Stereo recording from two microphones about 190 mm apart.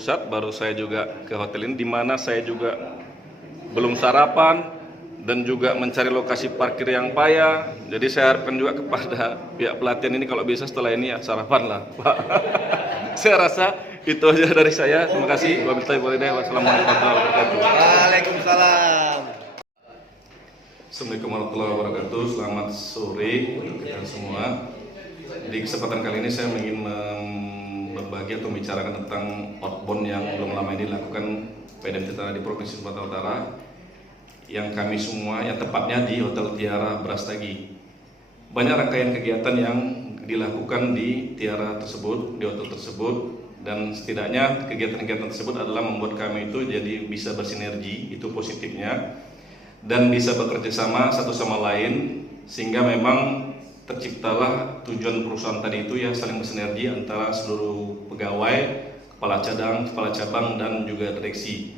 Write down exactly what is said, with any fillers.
Baru saya juga ke hotel ini, di mana saya juga belum sarapan dan juga mencari lokasi parkir yang payah. Jadi saya harapkan juga kepada pihak pelatihan ini kalau bisa setelah ini ya sarapan lah, Pak. Saya rasa itu aja dari saya. Terima kasih. Wassalamualaikum warahmatullahi wabarakatuh. Waalaikumsalam. Assalamualaikum warahmatullahi wabarakatuh. Selamat sore untuk kita semua. Di kesempatan kali ini saya ingin berbagi atau membicarakan tentang outbound yang belum lama ini dilakukan P D M Tirta di Provinsi Sumatera Utara, yang kami semua, yang tepatnya di Hotel Tiara Brastagi. Banyak rangkaian kegiatan yang dilakukan di Tiara tersebut, di hotel tersebut, dan setidaknya kegiatan-kegiatan tersebut adalah membuat kami itu jadi bisa bersinergi, itu positifnya, dan bisa bekerja sama satu sama lain, sehingga memang terciptalah tujuan perusahaan tadi itu ya saling bersinergi antara seluruh pegawai, kepala cadang, kepala cabang, dan juga direksi.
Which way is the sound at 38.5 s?
Centre (ahead or behind).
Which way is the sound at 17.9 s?
55° right (ahead or behind).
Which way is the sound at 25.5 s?
Centre (ahead or behind).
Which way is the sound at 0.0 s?
Centre (ahead or behind).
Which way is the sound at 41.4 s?
Centre (ahead or behind).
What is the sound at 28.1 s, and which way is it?
A man's voice, centre (ahead or behind).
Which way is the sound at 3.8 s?
5° right (ahead or behind).